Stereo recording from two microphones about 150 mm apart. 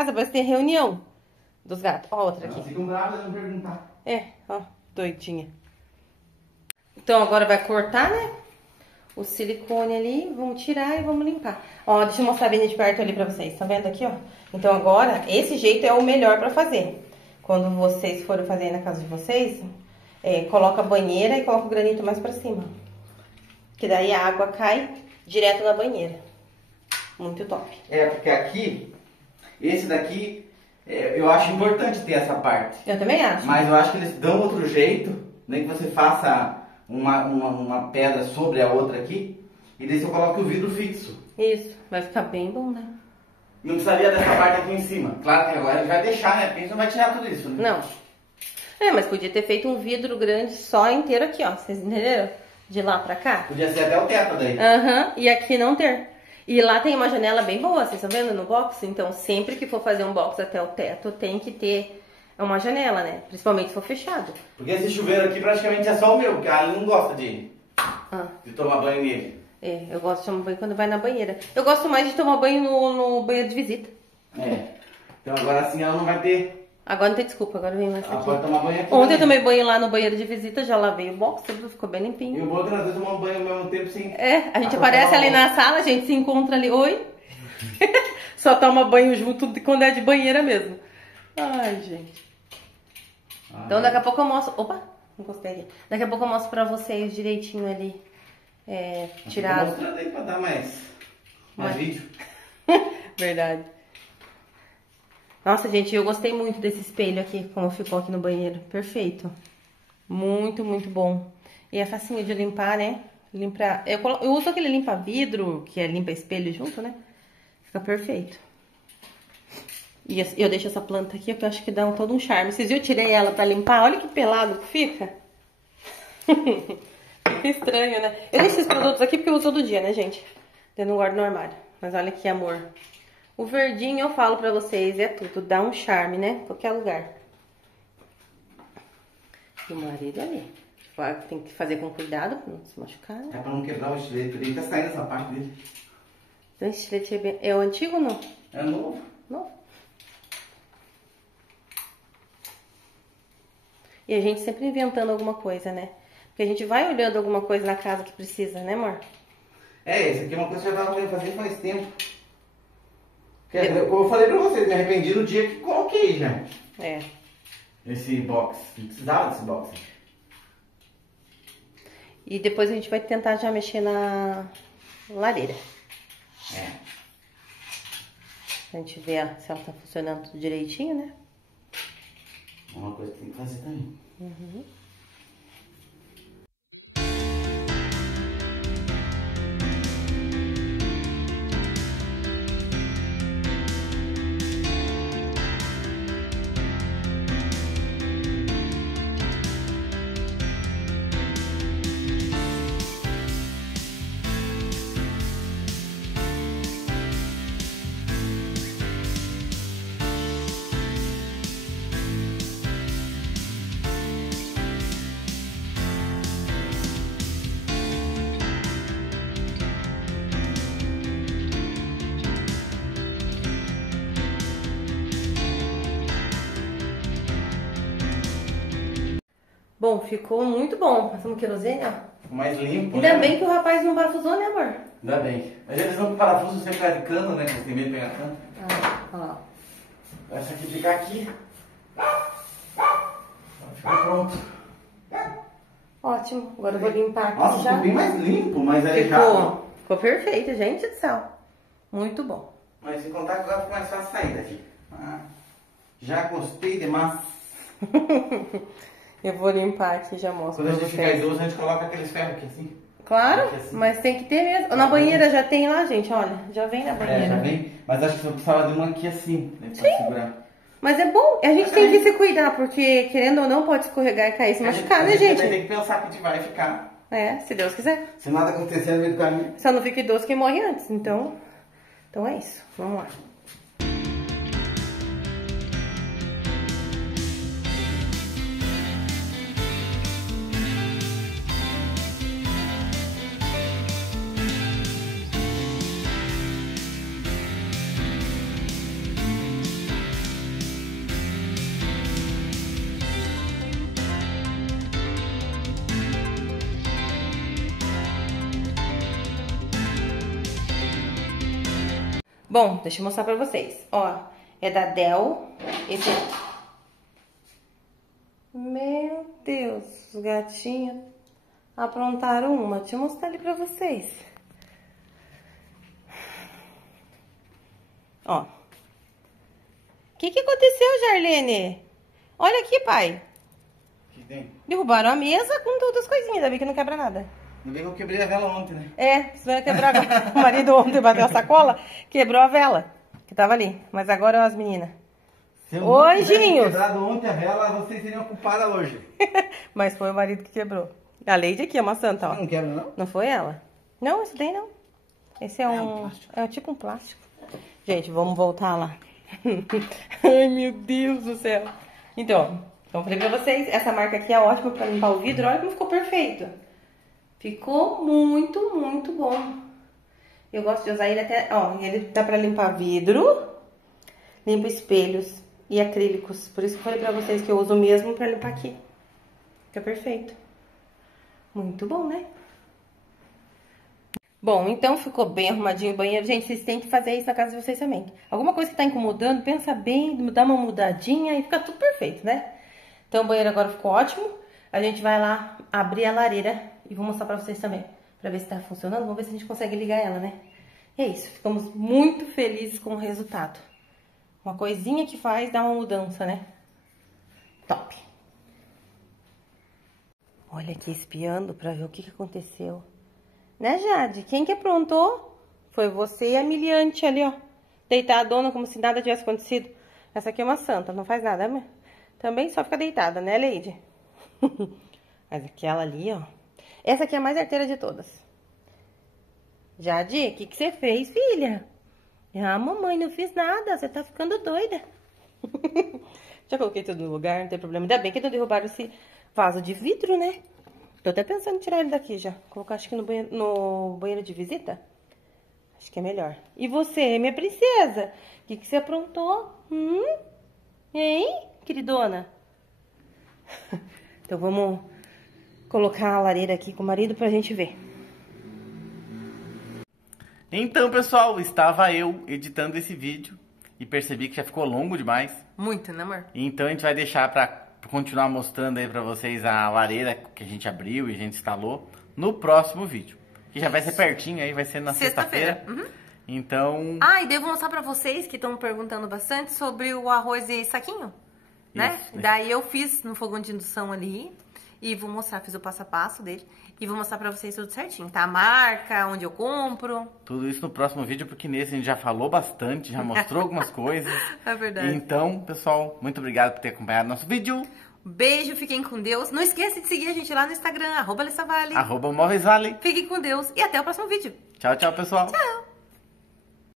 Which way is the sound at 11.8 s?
10° right (ahead or behind).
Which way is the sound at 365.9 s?
Centre (ahead or behind).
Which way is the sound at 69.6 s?
Centre (ahead or behind).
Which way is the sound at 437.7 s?
10° right (ahead or behind).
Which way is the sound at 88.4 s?
10° right (ahead or behind).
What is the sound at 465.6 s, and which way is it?
A woman's voice, 20° right (ahead or behind).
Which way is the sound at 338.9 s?
10° right (ahead or behind).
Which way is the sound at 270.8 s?
15° right (ahead or behind).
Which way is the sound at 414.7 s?
15° right (ahead or behind).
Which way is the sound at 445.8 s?
15° right (ahead or behind).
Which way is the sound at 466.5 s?
10° left (ahead or behind).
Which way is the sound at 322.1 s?
20° right (ahead or behind).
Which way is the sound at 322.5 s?
15° right (ahead or behind).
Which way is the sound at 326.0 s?
15° right (ahead or behind).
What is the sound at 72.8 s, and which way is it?
Speech, 20° right (ahead or behind).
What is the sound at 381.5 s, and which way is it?
A woman's voice, 5° right (ahead or behind).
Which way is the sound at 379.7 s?
Centre (ahead or behind).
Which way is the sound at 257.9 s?
20° right (ahead or behind).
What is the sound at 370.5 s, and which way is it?
A woman's voice, 10° right (ahead or behind).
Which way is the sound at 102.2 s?
5° right (ahead or behind).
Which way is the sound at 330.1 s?
Centre (ahead or behind).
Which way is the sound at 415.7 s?
15° right (ahead or behind).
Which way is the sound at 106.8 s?
Centre (ahead or behind).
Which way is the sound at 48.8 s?
10° right (ahead or behind).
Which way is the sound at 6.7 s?
50° left (ahead or behind).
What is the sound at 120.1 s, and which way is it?
A woman's voice, centre (ahead or behind).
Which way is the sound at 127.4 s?
10° right (ahead or behind).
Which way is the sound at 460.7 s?
5° left (ahead or behind).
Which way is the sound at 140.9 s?
5° right (ahead or behind).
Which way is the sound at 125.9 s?
5° right (ahead or behind).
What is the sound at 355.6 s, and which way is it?
Speech, 5° right (ahead or behind).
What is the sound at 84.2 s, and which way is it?
A woman's voice, centre (ahead or behind).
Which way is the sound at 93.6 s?
10° right (ahead or behind).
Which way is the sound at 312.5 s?
Centre (ahead or behind).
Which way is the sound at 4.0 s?
Centre (ahead or behind).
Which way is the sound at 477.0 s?
20° right (ahead or behind).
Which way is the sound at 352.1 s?
10° left (ahead or behind).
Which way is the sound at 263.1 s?
20° right (ahead or behind).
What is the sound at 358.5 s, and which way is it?
Speech, 15° right (ahead or behind).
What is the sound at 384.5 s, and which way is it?
A woman's voice, 5° right (ahead or behind).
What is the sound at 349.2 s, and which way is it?
Speech, 5° right (ahead or behind).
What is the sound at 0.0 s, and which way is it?
Speech, centre (ahead or behind).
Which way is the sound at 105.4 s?
15° right (ahead or behind).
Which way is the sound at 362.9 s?
5° right (ahead or behind).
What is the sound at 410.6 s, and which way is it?
Speech, 15° right (ahead or behind).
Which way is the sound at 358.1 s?
25° right (ahead or behind).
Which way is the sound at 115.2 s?
5° right (ahead or behind).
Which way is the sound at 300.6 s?
Centre (ahead or behind).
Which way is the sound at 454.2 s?
15° right (ahead or behind).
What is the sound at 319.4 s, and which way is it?
Speech, 20° right (ahead or behind).